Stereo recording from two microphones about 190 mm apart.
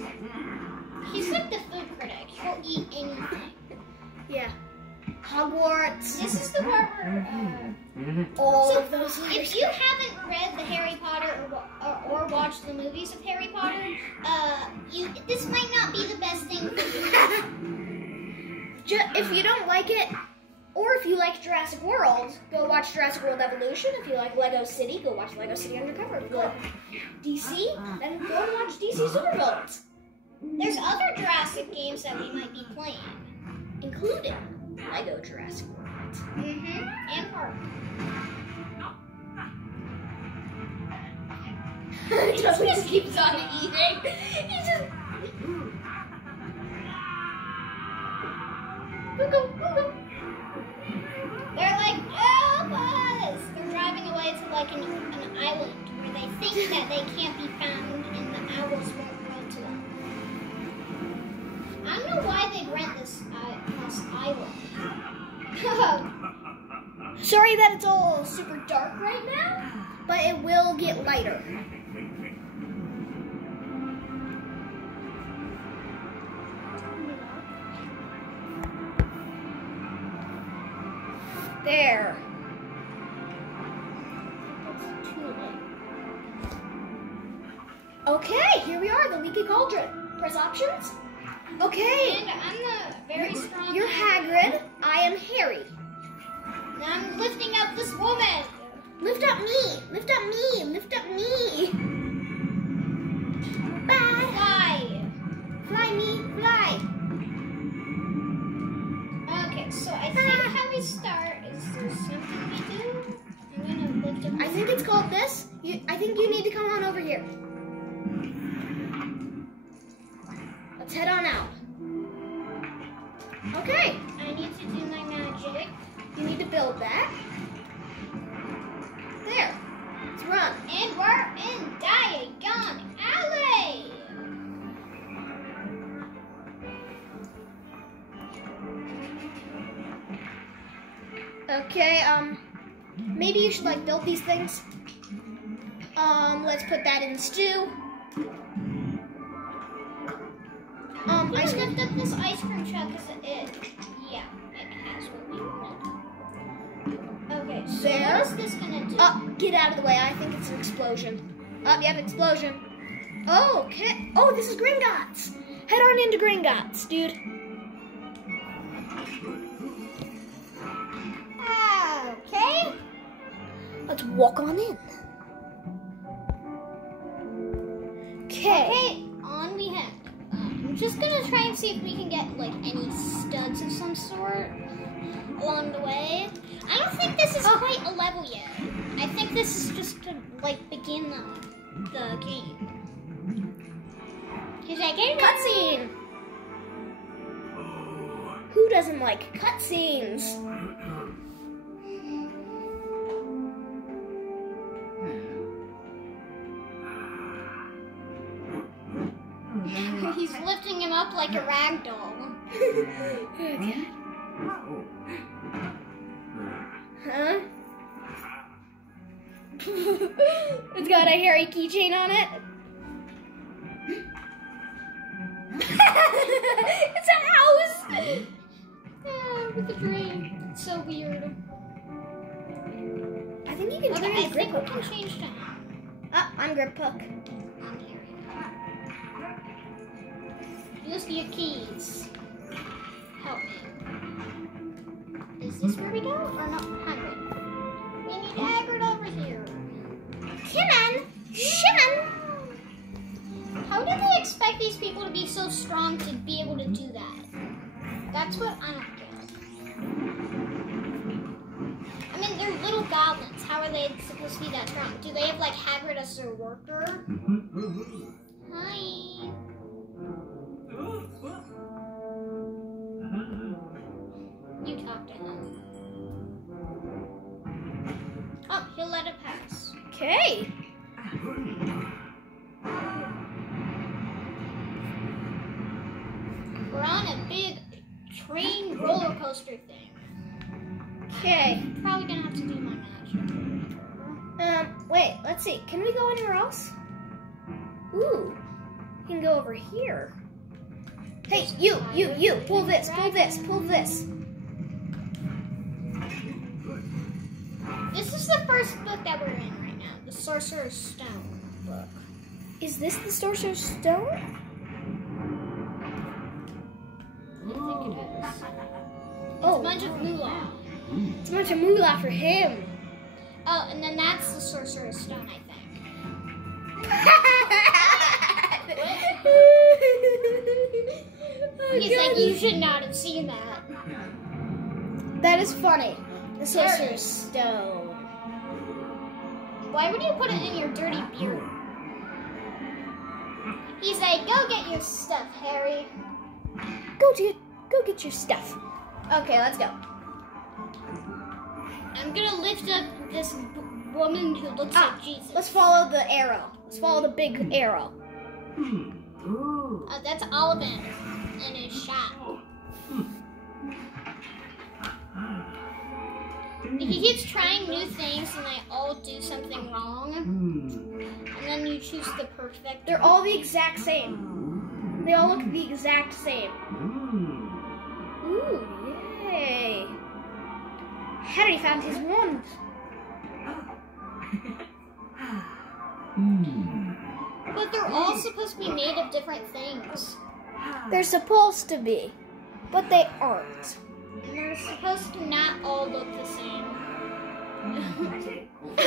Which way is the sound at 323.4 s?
25° right (ahead or behind).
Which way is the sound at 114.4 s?
60° right (ahead or behind).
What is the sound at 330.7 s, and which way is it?
Baby cry, 65° right (ahead or behind).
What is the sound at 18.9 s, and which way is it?
A child's voice, 60° right (ahead or behind).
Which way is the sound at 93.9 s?
65° right (ahead or behind).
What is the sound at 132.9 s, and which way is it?
Children playing, 35° right (ahead or behind).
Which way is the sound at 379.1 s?
60° right (ahead or behind).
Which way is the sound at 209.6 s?
25° right (ahead or behind).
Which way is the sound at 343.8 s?
20° right (ahead or behind).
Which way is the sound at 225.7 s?
50° right (ahead or behind).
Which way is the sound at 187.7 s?
25° right (ahead or behind).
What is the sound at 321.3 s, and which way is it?
A woman's voice, 55° right (ahead or behind).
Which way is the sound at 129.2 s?
65° right (ahead or behind).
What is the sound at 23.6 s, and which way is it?
A woman's voice, 60° right (ahead or behind).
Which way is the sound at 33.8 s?
65° right (ahead or behind).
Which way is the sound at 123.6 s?
55° right (ahead or behind).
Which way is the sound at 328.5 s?
55° right (ahead or behind).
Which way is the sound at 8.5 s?
65° right (ahead or behind).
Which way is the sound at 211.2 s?
25° right (ahead or behind).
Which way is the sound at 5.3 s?
65° right (ahead or behind).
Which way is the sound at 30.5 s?
35° right (ahead or behind).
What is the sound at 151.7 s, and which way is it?
A child's voice, 35° right (ahead or behind).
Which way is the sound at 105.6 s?
60° right (ahead or behind).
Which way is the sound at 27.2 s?
60° right (ahead or behind).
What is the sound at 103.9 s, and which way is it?
Music, 60° right (ahead or behind).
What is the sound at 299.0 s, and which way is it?
A woman's voice, 55° right (ahead or behind).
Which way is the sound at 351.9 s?
30° right (ahead or behind).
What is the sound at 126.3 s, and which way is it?
Music, 60° right (ahead or behind).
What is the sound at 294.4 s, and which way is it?
A child's voice, 60° right (ahead or behind).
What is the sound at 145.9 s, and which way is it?
A woman's voice, 65° right (ahead or behind).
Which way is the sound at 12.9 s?
35° right (ahead or behind).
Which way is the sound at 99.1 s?
60° right (ahead or behind).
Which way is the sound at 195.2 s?
50° right (ahead or behind).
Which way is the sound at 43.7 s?
65° right (ahead or behind).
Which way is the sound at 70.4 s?
60° right (ahead or behind).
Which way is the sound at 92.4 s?
35° right (ahead or behind).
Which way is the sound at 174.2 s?
25° right (ahead or behind).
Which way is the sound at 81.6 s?
50° right (ahead or behind).